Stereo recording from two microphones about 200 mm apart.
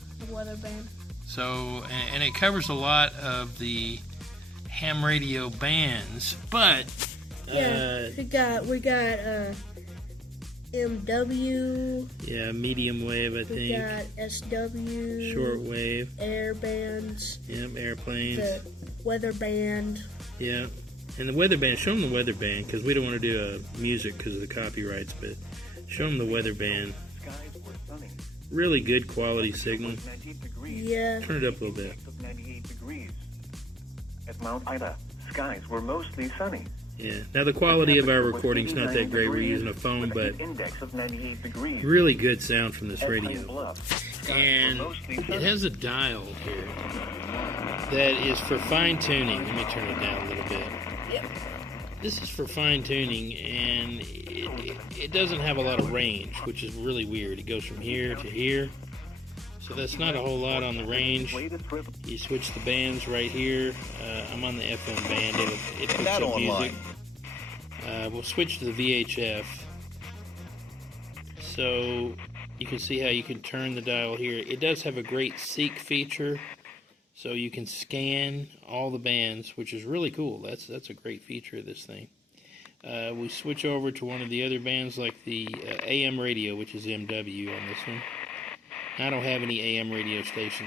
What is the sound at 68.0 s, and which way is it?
Speech, 35° right (ahead or behind).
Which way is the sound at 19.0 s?
80° left.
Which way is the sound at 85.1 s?
Centre (ahead or behind).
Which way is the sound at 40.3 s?
20° left (ahead or behind).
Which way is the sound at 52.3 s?
40° right (ahead or behind).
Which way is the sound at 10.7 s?
90° left.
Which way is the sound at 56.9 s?
Centre (ahead or behind).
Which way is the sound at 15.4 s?
15° right (ahead or behind).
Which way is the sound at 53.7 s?
Centre (ahead or behind).